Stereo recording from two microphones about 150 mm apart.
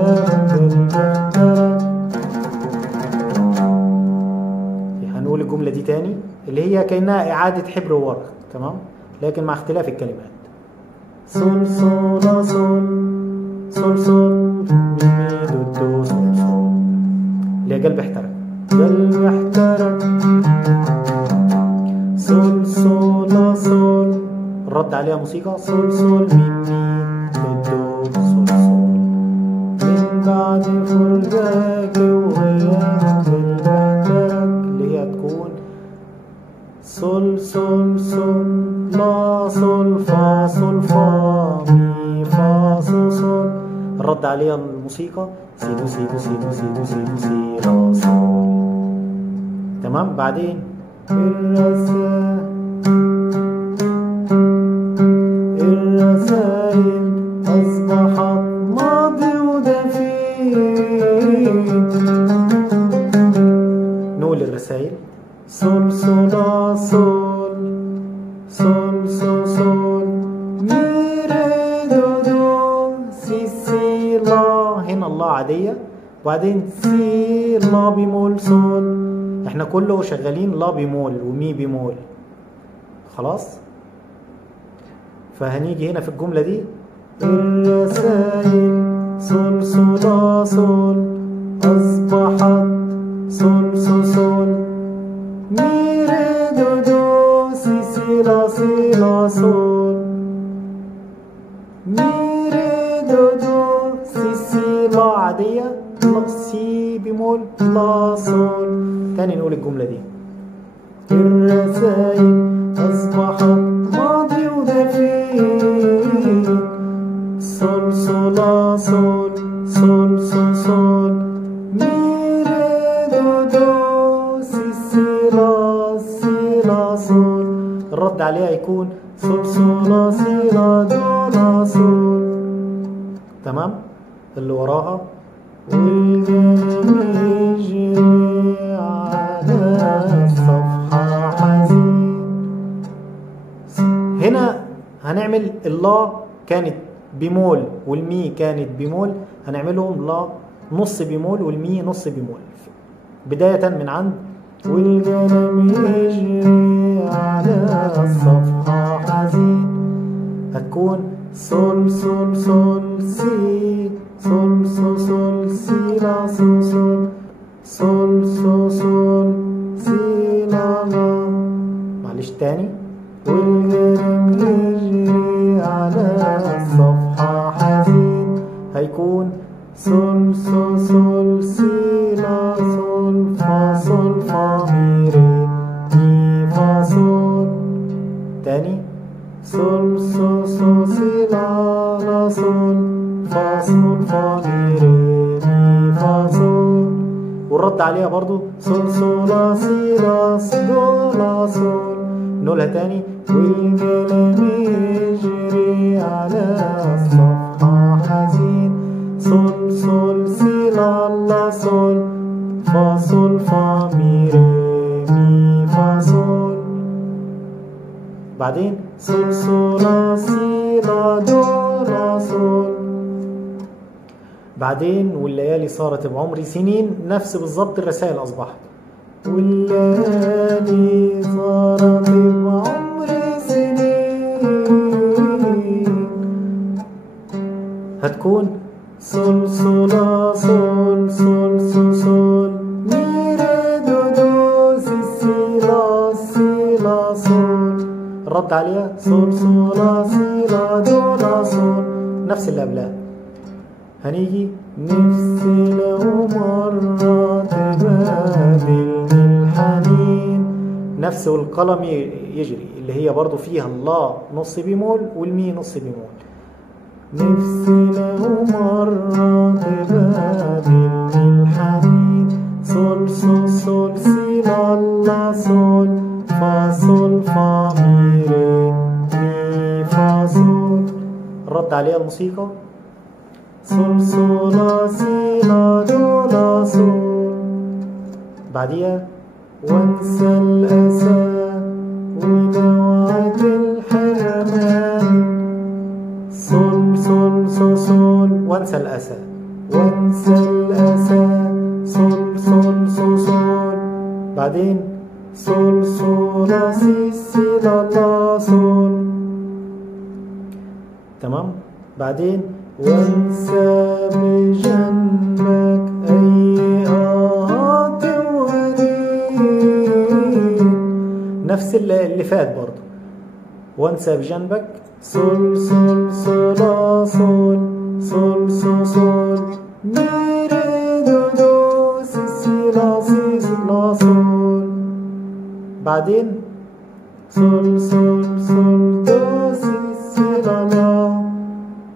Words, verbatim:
هنقول الجملة دي تاني اللي هي كأنها إعادة حبر وورق، تمام، لكن مع اختلاف الكلمات. سول سول سول سول سول مي دو دو سول سول اللي هي قلب احترق، قلب احترق. سول سول سول الرد عليها موسيقى، سول سول مي مي دو دو سول سول. من بعد فرجاك وغيابك قلب احترق اللي هي تكون سول سول سول لا سول فا سول فا مي فا سول سول. الرد عليها الموسيقى سي دو سي دو سي دو سي دو سي دو سي لا سول، تمام. بعدين الرسائل الرسائل أصبحت ماضي ودفين. نقول الرسائل سول سول لا سول سول سول سول مي ري دو دو سي سي لا. هنا الله عادية، وبعدين سي لا بيمول سول. احنا كله شغالين لا بيمول ومي بيمول، خلاص. فهنيجي هنا في الجملة دي الرسائل سول سول لا سول أصبحت سول سول سول مي ري دو دو سي سي لا سي لا سول مي ري دو دو سي سي لا عادية لا سي بيمول لا سول. تاني نقول الجملة دي الرسائل أصبحت ماضي ودفين. سول سول لا سول سول سول سول مي ري دو دو سي سي لا سي لا سول. الرد عليها يكون سول سول لا سي لا دو لا سول، تمام. اللي وراها والقلب يجري على صفحة حزين. هنا هنعمل اللا كانت بيمول والمي كانت بيمول، هنعملهم لا نص بيمول والمي نص بيمول، بداية من عند والقلم يجري على الصفحة حزين. هتكون سول سول سول سي سول سول سول سي لا سول سول سول سول سول سي لا لا. معلش تاني والقلم يجري على الصفحة حزين. هيكون سول سول سول سي لا سول فا سول فا مي ري مي فا سول. تاني sol, sol, sol, si, la, la, sol, fa, sol, fa, mi, re, mi, fa, sol. والرد عليها برضو sol, sol, la, si, la, si, do, la, sol. نقولها تاني. والقلم يجري على الصفحة حزين sol, sol, si, la, la, sol, fa, sol, fa, mi, re, mi, fa, sol. بعدين sol, sol, la, si, la, do, la, sol. بعدين والليالي صارت بعمري سنين، نفس بالظبط الرسائل أصبحت. والليالي صارت بعمري سنين هتكون sol, sol, la, sol, sol, sol, sol, mi, re, do, do, si, si, la, si, la, sol. الرد عليها sol, sol, la, si, la, do, la, sol. نفس اللي قبلها. هنيجي نفسي لو مرة تبادلني الحنين، نفس والقلم يجري اللي هي برضو فيها اللا نص بيمول والمي نص بيمول. نفسي لو مرة تبادلني الحنين sol, sol, sol, si, la, la, sol, fa, sol, fa, mi, re, mi, fa, sol. الرد عليها الموسيقى sol, sol, la, si, la, do, la, sol. بعديها وانسى الأسى ودمعة الحرمان sol, sol, sol, sol. وانسى الأسى وانسى الأسى sol, sol, sol, sol. بعدين sol, sol, la, si, si, la, la, sol. تمام. بعدين وانسى بجنبك أي آهات ودين، نفس اللي فات برضو. وانسى بجنبك sol, sol, sol, la, sol, sol, sol, sol, mi, re, do, do, si, si, la, si, si, la, sol. بعدين sol, sol, sol, do, si, si, la, la.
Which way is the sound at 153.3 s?
Centre (ahead or behind).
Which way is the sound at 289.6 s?
15° right (ahead or behind).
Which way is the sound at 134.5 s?
5° right (ahead or behind).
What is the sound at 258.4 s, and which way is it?
Music, 5° right (ahead or behind).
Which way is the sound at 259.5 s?
25° right (ahead or behind).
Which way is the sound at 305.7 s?
20° right (ahead or behind).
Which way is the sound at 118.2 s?
15° right (ahead or behind).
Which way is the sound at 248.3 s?
Centre (ahead or behind).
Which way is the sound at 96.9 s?
15° right (ahead or behind).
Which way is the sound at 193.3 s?
20° right (ahead or behind).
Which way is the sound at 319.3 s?
15° right (ahead or behind).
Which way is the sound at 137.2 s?
5° right (ahead or behind).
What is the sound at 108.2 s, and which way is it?
Music, 15° right (ahead or behind).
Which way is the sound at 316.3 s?
Centre (ahead or behind).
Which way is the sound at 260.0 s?
5° right (ahead or behind).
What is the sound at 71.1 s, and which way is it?
Music, 5° left (ahead or behind).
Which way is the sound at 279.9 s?
20° right (ahead or behind).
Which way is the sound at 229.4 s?
5° right (ahead or behind).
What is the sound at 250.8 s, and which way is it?
Music, 25° right (ahead or behind).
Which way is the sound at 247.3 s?
25° right (ahead or behind).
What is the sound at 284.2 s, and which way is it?
Music, 5° right (ahead or behind).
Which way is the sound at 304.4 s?
5° left (ahead or behind).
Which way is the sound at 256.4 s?
5° right (ahead or behind).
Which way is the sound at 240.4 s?
20° right (ahead or behind).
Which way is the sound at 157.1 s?
20° right (ahead or behind).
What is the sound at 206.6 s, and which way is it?
Music, 20° right (ahead or behind).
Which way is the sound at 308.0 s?
5° left (ahead or behind).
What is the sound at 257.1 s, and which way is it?
Music, 5° right (ahead or behind).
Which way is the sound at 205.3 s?
Centre (ahead or behind).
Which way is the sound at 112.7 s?
25° right (ahead or behind).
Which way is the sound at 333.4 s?
25° right (ahead or behind).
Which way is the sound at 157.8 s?
10° right (ahead or behind).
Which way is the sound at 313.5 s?
15° right (ahead or behind).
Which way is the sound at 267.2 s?
10° right (ahead or behind).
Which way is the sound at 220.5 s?
Centre (ahead or behind).